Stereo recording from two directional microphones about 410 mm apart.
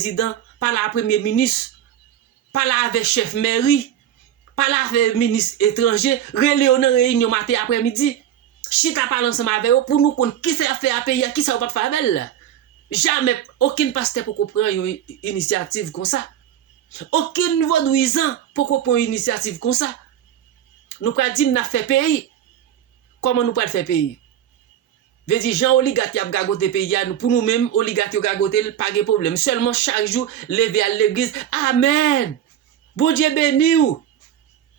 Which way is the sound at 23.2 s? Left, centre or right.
Left.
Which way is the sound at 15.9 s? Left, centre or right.
Left.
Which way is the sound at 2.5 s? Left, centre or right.
Left.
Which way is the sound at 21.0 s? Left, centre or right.
Left.